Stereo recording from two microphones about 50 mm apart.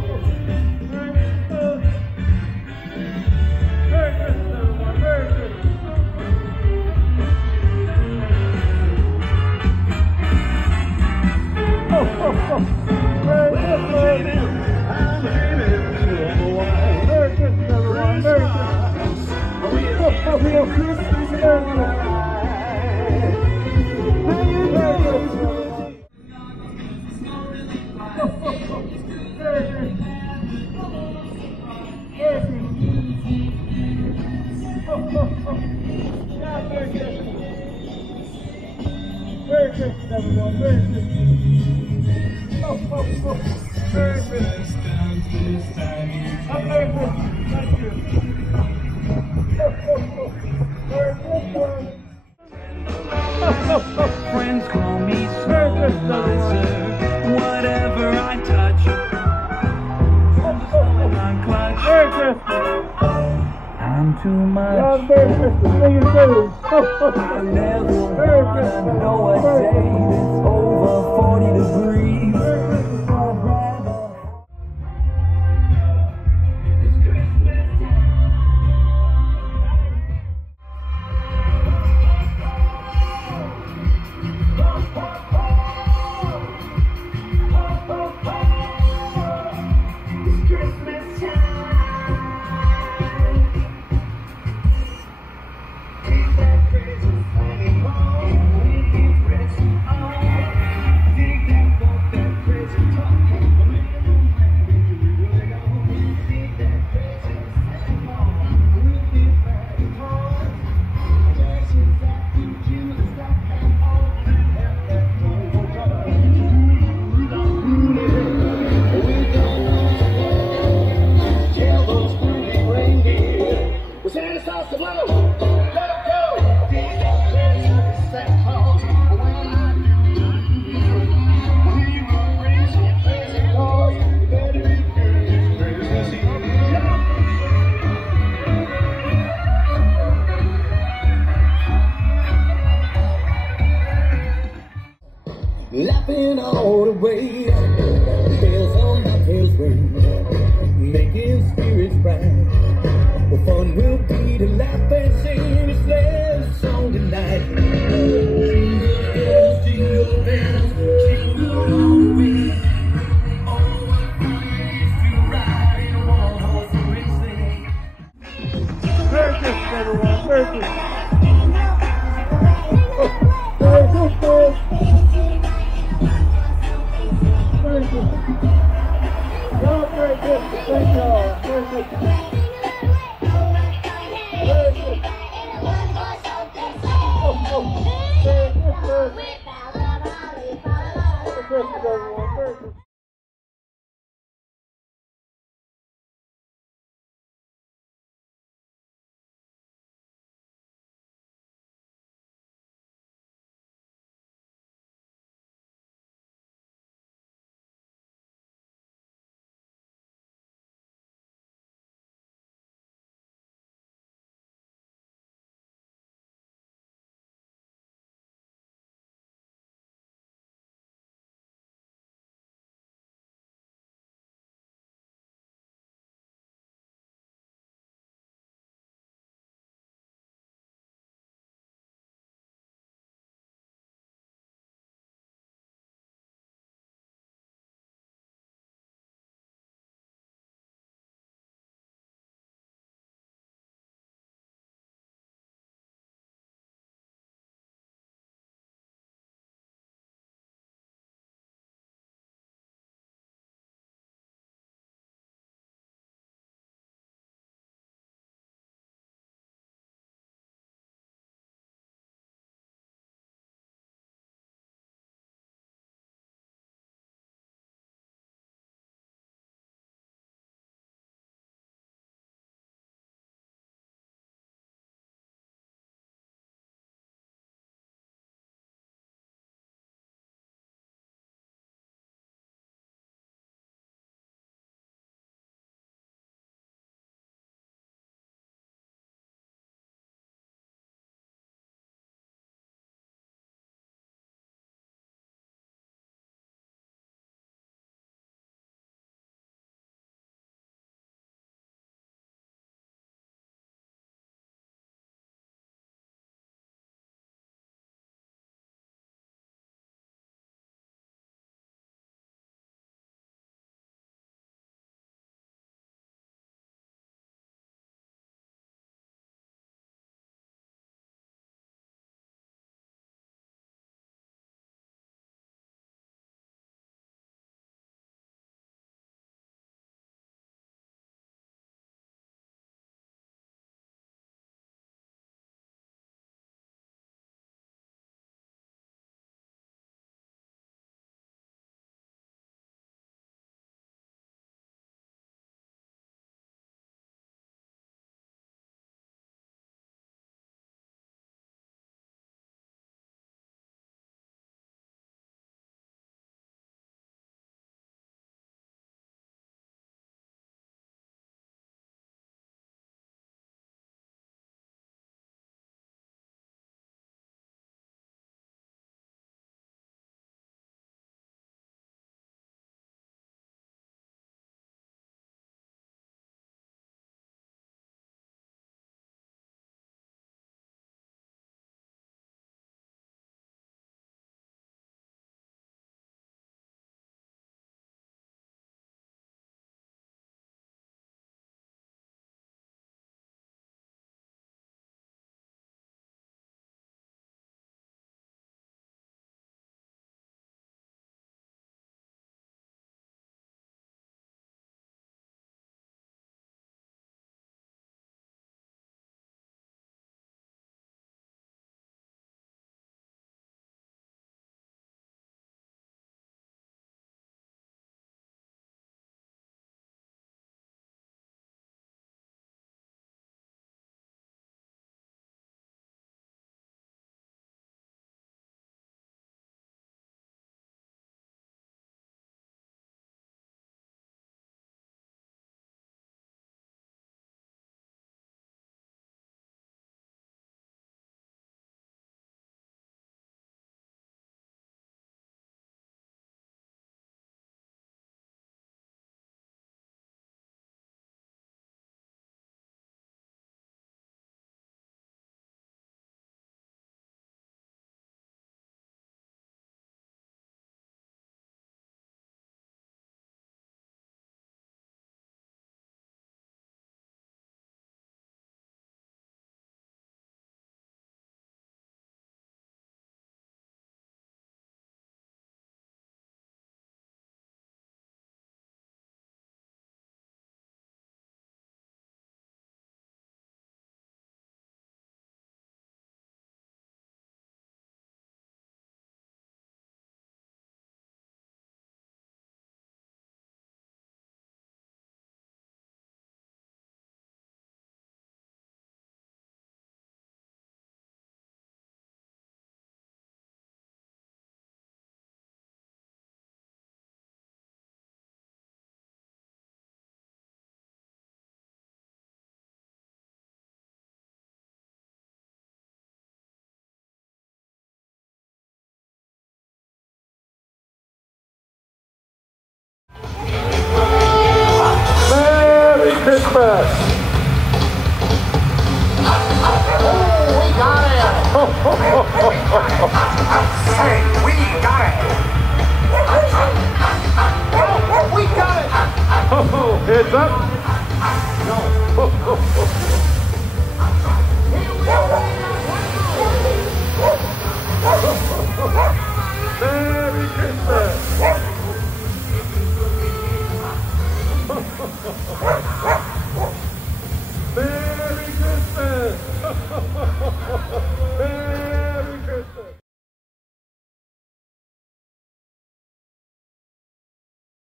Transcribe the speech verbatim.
Merry Christmas, everyone. Merry Christmas. Oh, oh, oh. Merry Christmas. Have a Merry Christmas. Thank you. Oh, oh, oh. Merry Christmas. Oh, oh, oh. Friends call me Soul Miser. Whatever I touch, oh, oh, oh. I'm clutch. Merry Christmas. I'm too much. Oh, Merry Christmas. Sing it too. I never wanna know a day that's over forty degrees. I'd rather. It's Christmas laughing all the way, bells on my bells ring, making spirits bright. Well, fun will be to laugh and sing a sleigh song tonight. Jingle bells, jingle bells, jingle all the way. Oh, what fun it is to ride in a one-horse open sleigh. Merry Christmas, everyone. Merry Christmas. Merry Christmas. Merry Christmas. Oh, Merry Christmas. Thank you all. Merry Christmas. Merry Christmas. Oh, oh. Merry Christmas. Merry Christmas, everyone. Merry Christmas. Christmas. Oh, we got it. Hey, we got it. Oh, we got it. Oh, heads up. No. Merry Christmas. Merry Christmas! Merry Christmas!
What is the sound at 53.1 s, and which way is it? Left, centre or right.
Music, right.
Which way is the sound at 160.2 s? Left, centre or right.
Centre.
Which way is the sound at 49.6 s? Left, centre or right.
Centre.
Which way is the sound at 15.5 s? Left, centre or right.
Centre.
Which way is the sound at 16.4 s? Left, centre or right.
Right.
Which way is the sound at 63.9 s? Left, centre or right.
Right.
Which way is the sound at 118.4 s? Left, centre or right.
Left.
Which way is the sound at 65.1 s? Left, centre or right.
Centre.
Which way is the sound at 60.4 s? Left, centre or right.
Centre.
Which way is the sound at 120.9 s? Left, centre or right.
Left.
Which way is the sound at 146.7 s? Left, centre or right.
Left.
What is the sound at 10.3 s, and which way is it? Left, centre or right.
Music, centre.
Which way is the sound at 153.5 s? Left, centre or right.
Left.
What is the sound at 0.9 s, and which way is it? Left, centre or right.
Music, centre.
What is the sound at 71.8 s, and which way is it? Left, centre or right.
Music, right.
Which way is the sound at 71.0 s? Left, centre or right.
Centre.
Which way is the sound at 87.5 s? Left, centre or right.
Right.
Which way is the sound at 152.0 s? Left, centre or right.
Left.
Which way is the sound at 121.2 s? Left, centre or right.
Left.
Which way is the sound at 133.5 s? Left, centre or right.
Centre.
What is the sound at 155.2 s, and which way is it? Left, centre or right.
Music, centre.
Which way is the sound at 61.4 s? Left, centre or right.
Right.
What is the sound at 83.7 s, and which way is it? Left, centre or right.
Music, right.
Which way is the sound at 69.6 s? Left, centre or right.
Centre.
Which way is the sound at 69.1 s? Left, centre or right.
Centre.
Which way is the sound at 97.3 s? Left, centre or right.
Right.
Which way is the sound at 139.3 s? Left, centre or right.
Centre.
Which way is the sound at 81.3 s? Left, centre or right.
Right.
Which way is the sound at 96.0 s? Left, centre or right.
Right.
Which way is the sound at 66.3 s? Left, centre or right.
Centre.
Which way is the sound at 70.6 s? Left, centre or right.
Centre.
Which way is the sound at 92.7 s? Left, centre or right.
Right.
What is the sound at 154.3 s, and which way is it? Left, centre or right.
Music, left.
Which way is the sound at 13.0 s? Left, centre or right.
Right.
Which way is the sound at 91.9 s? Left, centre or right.
Centre.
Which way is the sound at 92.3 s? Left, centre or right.
Right.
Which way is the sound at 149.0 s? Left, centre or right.
Left.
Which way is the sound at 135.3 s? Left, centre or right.
Centre.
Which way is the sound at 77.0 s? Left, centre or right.
Right.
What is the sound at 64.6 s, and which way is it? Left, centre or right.
Music, right.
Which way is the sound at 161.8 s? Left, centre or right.
Right.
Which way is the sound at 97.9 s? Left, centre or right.
Right.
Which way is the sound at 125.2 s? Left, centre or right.
Left.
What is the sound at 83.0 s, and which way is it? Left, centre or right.
Heart sounds, right.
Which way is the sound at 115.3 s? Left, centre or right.
Right.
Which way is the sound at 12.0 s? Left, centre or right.
Centre.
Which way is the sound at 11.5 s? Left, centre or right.
Right.